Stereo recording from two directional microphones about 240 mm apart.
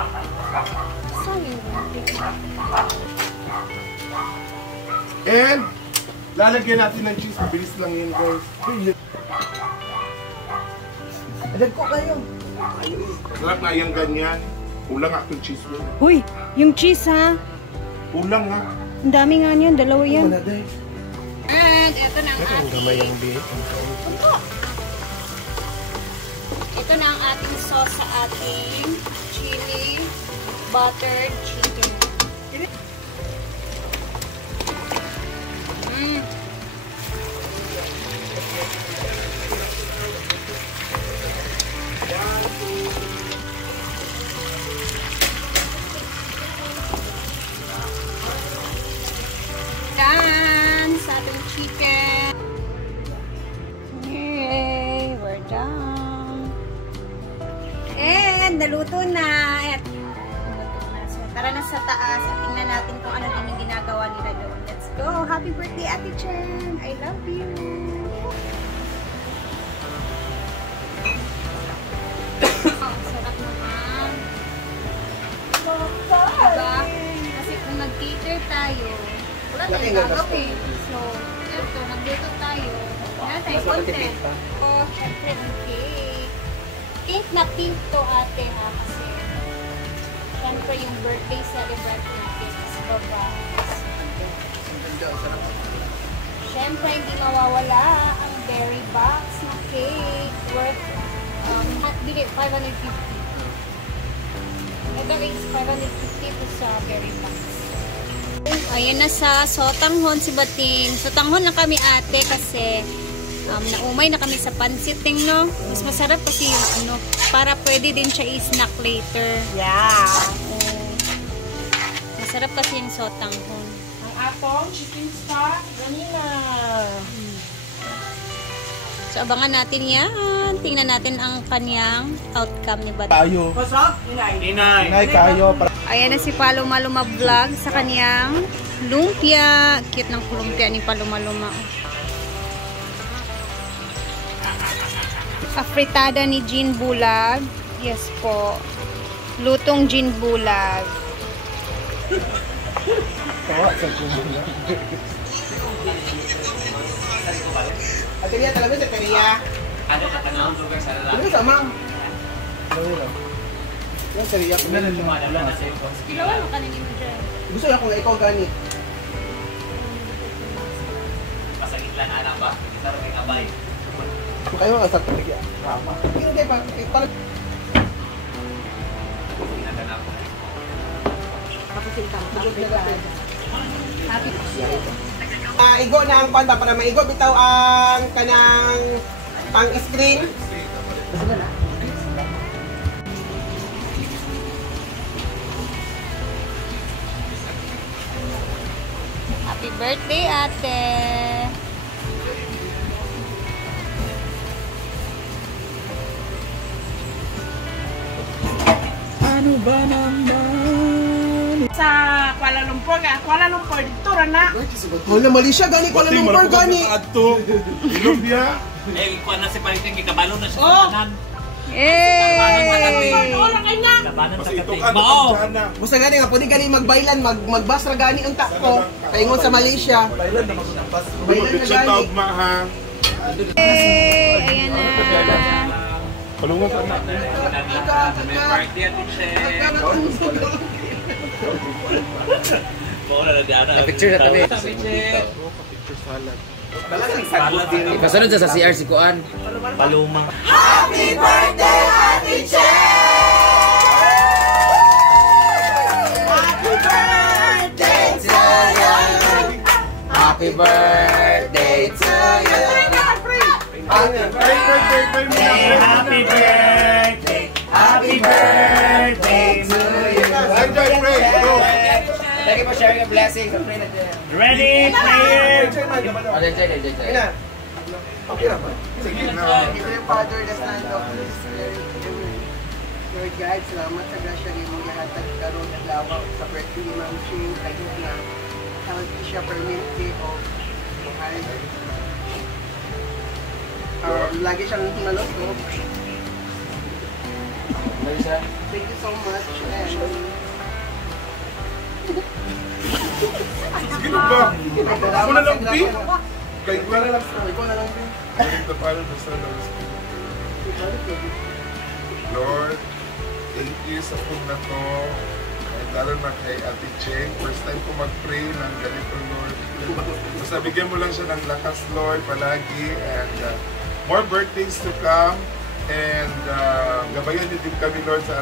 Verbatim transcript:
And lalagyan natin ng cheese. Mabilis lang yun, guys. Alag ko kayo. Sarap na yung ganyan. Kulang akong cheese mo. Uy, yung cheese ha? Kulang ha. Ang dami nga niyan, dalawa yan. And ito na ang ating... Opo. Ito na ang ating sauce sa ating chili buttered chicken. Mm. Done sa ating chicken. Yay! We're done. And naluto na. Et, naluto na. So, tara na sa taas at tingnan natin kung ano din yung ginagawa nila doon. Let's go! Happy birthday, Ate Chen! I love you! Oh, sarap naman. Diba? Kasi kung nag-cater tayo, wala tayong gagawin. So, ito, nagluto tayo. Wala tayong content. Oh, syempre ng cake. Cake na pink to ate ha. Kasi, syempre yung birthday celebrant natin is babae. Syempre, hindi mawawala ang berry box na cake worth um, at bili, five hundred fifty. Ito is five hundred fifty po sa berry box. Ayan na sa Sotanghon si Bating. Sotanghon na kami ate kasi um, naumay na kami sa pansiting, no? Mas masarap kasi yung ano, para pwede din siya i-snack later. Yeah. Uh, masarap kasi yung Sotanghon. Ang atong chicken stock, ganina. Hmm. So, abangan natin yan. Tingnan natin ang kanyang outcome ni Bating. Kayo. Pasok? Inay. Inay. Inay, kayo. Ayan na si Palumaluma Vlog sa kanyang lumpia. Cute ng lumpia ni Palumaluma. Afritada ni Jean Bulag. Yes po. Lutong Jean Bulag. Ate Ria, talaga sa Ria. Ano sa kanang lugar sa lalaki? Ano sa mang? Ano yun? Yung sa Ria, kung meron lumadala na sa'yo. Kilawan mo kaninin mo dyan. Gusto niya kung ikaw gani. Pasagit lang anak ba? Sarap yung abay. Kayo nga sa Ria. Rama. Hindi pa. Ah, igo na ang kwan ba para maigo bitaw ang kanang pang-screen. Happy birthday, ate. Ano ba naman? Sa Kuala Lumpur, ka? Kuala Lumpur, dito rin na. Wala, Malaysia, gani, Kuala Lumpur, gani. Ilubya. Eh, kuha na si Pariting, ikabalo na siya sa kanan. Eh! Kabanan sa kating. Mao! Basta gani nga, pwede gani magbailan, magbas na gani ang takpo. Paingon sa Malaysia. Bailan na magbas. Bailan na gani. Eh! Ayan na. Palungan sa anak. May party at siya. Na-picture na tabi. Picture salad. Kasunod sa C R si Kuan. Palumang. Happy birthday, Ate Che! Happy birthday to you! Happy birthday to you! Happy birthday! Happy birthday! Happy birthday to you! Thank you for sharing your blessings. Ready, player! Okay naman. Sige na. Ito yung Father, the Son of the Spirit. Lord God, salamat sa grasya rin mong ihatag karoon at lawak sa birthday ni Ma'am Shane. Kahit na healthy siya permanently o buhay. Lagi siyang nalusog. Thank you so much. Sige na ba? Ako na lang, P? Kaya ko na lang. Ikaw na lang, P. Lord, thank you sa food na to. Lalo na kay Ate Che. First time ko mag-pray ng ganito, Lord. Basta bigyan mo lang siya ng lakas, Lord, palagi. And uh, more birthdays to come. And uh, gabayan niyo din kami, Lord, sa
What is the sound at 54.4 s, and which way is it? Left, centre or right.
Music, centre.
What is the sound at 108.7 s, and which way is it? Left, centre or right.
A woman's voice, centre.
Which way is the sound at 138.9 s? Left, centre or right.
Left.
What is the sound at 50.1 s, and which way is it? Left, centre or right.
Music, left.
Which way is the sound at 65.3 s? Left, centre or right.
Centre.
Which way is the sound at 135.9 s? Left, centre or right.
Centre.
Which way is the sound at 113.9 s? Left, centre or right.
Left.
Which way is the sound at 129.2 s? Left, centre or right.
Centre.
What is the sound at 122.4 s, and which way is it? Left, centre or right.
A woman's voice, centre.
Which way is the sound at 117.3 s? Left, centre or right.
Left.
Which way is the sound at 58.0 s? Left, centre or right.
Centre.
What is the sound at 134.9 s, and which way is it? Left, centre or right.
A woman's voice, left.